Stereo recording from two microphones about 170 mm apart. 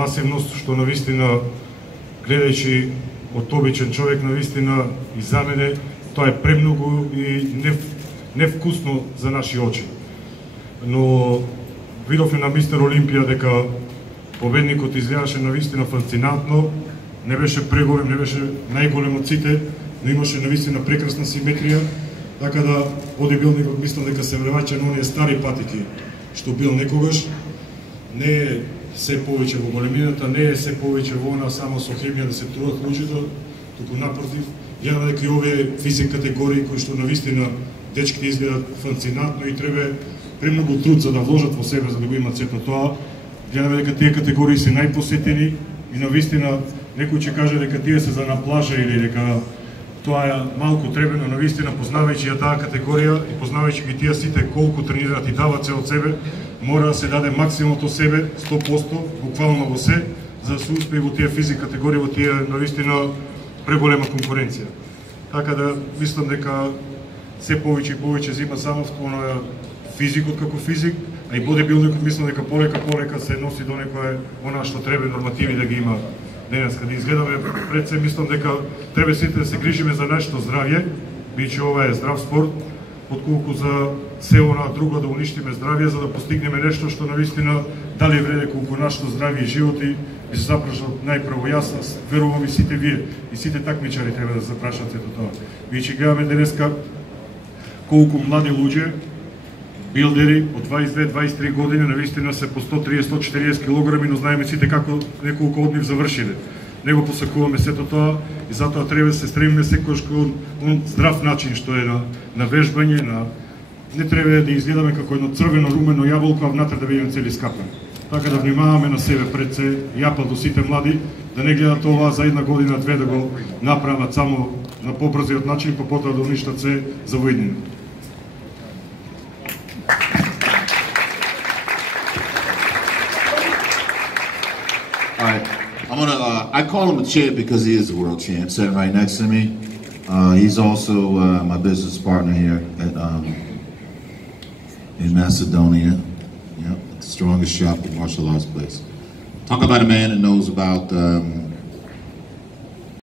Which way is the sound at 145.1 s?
Centre (ahead or behind).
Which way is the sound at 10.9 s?
10° left (ahead or behind).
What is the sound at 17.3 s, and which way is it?
A man's voice, 10° right (ahead or behind).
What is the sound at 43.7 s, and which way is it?
A man's voice, 30° right (ahead or behind).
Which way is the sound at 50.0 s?
5° left (ahead or behind).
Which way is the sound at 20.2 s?
55° right (ahead or behind).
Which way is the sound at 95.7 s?
Centre (ahead or behind).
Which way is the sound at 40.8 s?
55° right (ahead or behind).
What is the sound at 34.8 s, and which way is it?
A man's voice, 45° right (ahead or behind).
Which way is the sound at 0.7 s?
15° left (ahead or behind).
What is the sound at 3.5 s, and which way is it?
A man's voice, 10° left (ahead or behind).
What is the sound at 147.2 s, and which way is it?
A man's voice, 5° right (ahead or behind).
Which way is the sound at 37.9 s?
50° right (ahead or behind).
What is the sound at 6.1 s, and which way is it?
A man's voice, 10° left (ahead or behind).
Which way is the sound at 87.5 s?
Centre (ahead or behind).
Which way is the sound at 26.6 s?
50° right (ahead or behind).